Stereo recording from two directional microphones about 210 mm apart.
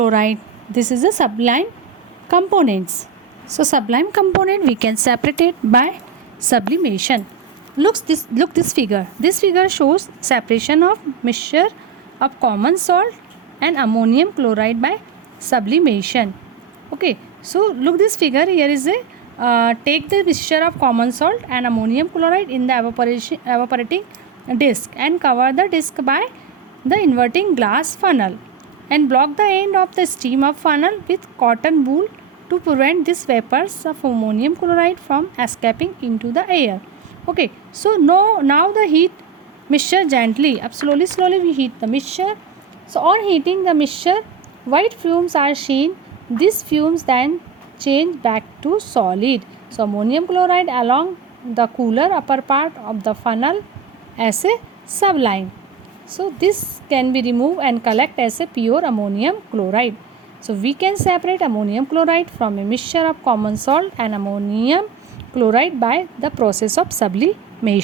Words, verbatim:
chloride. This is a sublime components. So sublime component we can separate it by sublimation. Looks this look this figure. This figure shows separation of mixture of common salt and ammonium chloride by sublimation. Okay, so look this figure. Here is a uh, take the mixture of common salt and ammonium chloride in the evaporation evaporating disc and cover the disc by the inverting glass funnel and block the end of the steam of funnel with cotton wool to prevent these vapors of ammonium chloride from escaping into the air. Okay, so now, now the heat mixture gently, up slowly slowly we heat the mixture. So on heating the mixture, white fumes are seen. These fumes then change back to solid. So ammonium chloride along the cooler upper part of the funnel as a sublime. So this can be removed and collect as a pure ammonium chloride. So we can separate ammonium chloride from a mixture of common salt and ammonium chloride by the process of sublimation.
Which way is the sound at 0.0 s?
40° right (ahead or behind).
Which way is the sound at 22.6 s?
45° right (ahead or behind).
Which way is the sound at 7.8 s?
20° right (ahead or behind).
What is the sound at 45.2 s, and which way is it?
A woman's voice, 25° right (ahead or behind).